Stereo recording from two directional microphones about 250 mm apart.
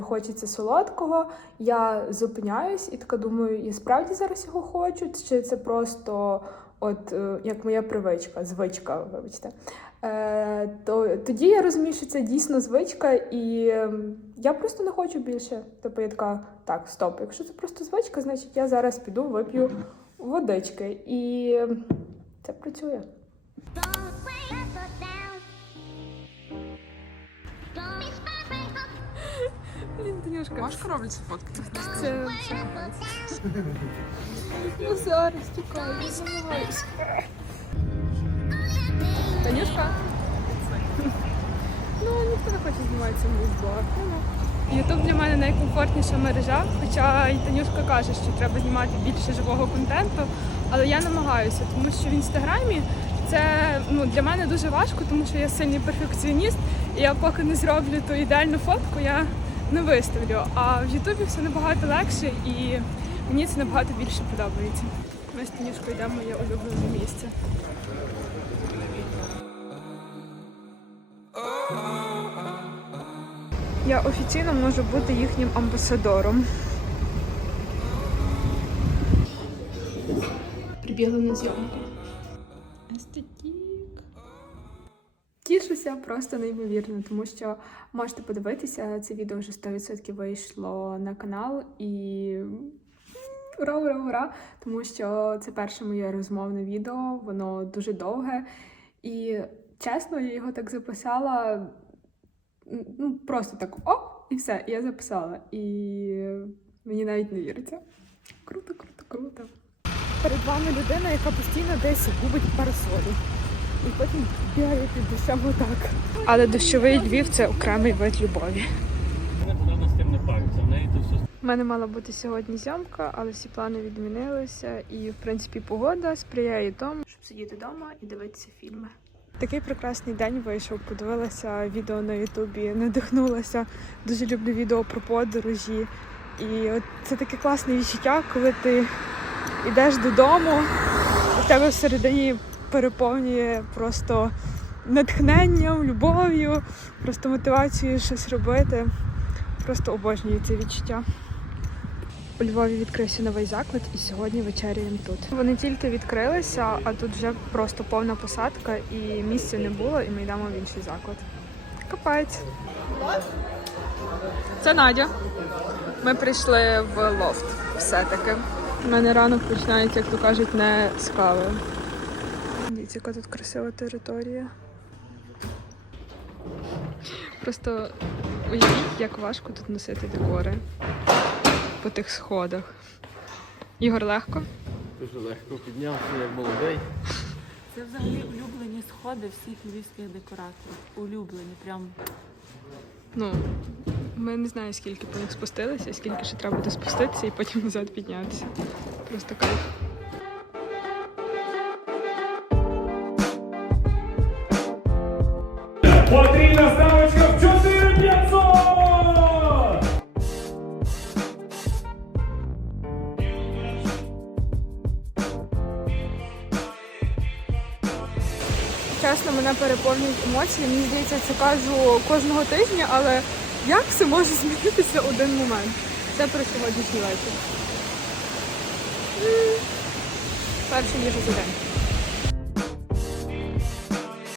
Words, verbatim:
хочеться солодкого, я зупиняюсь і така думаю, я справді зараз його хочу, чи це просто от як моя привичка, звичка, вибачте. Е, то, тоді я розумію, що це дійсно звичка, і я просто не хочу більше. Тобто я така, так, стоп, якщо це просто звичка, значить я зараз піду вип'ю водички. І це працює. Блін, Танюшка. Машка робить ці фотки? Це ну зараз, тікаю, не замагаюся. Танюшка? Ну, ніхто не хоче зніматися в мій блог. Ютуб для мене найкомфортніша мережа, хоча і Танюшка каже, що треба знімати більше живого контенту, але я намагаюся, тому що в Інстаграмі це ну, для мене дуже важко, тому що я сильний перфекціоніст, і я поки не зроблю ту ідеальну фотку, я не виставлю. А в Ютубі все набагато легше, і мені це набагато більше подобається. Ми з Танюшкою йдемо в моє улюблене місце. Я офіційно можу бути їхнім амбасадором. Прибігли на зйомку. Естетик. Тішуся просто неймовірно, тому що можете подивитися, це відео вже сто відсотків вийшло на канал і ура, ура, ура, тому що це перше моє розмовне відео, воно дуже довге і чесно, я його так записала, ну просто так о, і все, я записала і мені навіть не віриться. Круто, круто, круто. Перед вами людина, яка постійно десь губить парасолі. І потім бігає під дощем отак. Але дощовий Львів – це окремий вид любові. У мене мала бути сьогодні зйомка, але всі плани відмінилися. І, в принципі, погода сприяє тому, щоб сидіти вдома і дивитися фільми. Такий прекрасний день вийшов, подивилася відео на Ютубі, надихнулася. Дуже люблю відео про подорожі. І от це таке класне відчуття, коли ти йдеш додому, і в тебе всередині переповнює просто натхненням, любов'ю, просто мотивацією щось робити. Просто обожнюю це відчуття. У Львові відкрився новий заклад і сьогодні вечеряємо тут. Вони тільки відкрилися, а тут вже просто повна посадка і місця не було, і ми йдемо в інший заклад. Капець. Це Надя. Ми прийшли в лофт все-таки. У мене ранок починається, як то кажуть, не з кави. Дивіться, яка тут красива територія. Просто уявіть, як важко тут носити декори по тих сходах. Ігор, легко? Дуже легко. Піднявся, як молодий. Це взагалі улюблені сходи всіх львівських декораторів. Улюблені, прям. Ну, ми не знаємо, скільки по них спустилися, скільки ще треба буде спуститися і потім назад піднятися. Просто кайф. Потрібна ставочка в чотири п'ятсот! Чесно, мене переповнюють емоції. Мені здається, це кажу кожного тижня, але як все може змінитися один момент? Це про сьогоднішній вечір. Перша їжа за день.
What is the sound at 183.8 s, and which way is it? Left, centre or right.
Speech, centre.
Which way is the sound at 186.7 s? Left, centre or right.
Centre.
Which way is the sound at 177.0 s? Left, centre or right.
Centre.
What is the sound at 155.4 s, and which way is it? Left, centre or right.
Speech, centre.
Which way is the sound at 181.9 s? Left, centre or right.
Centre.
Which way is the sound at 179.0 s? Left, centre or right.
Centre.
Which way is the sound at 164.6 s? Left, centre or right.
Centre.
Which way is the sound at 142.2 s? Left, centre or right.
Centre.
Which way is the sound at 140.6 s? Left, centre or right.
Centre.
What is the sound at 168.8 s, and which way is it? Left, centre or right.
Speech, centre.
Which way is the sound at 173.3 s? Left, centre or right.
Centre.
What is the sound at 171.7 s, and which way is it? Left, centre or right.
Vehicle, centre.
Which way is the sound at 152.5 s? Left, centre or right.
Centre.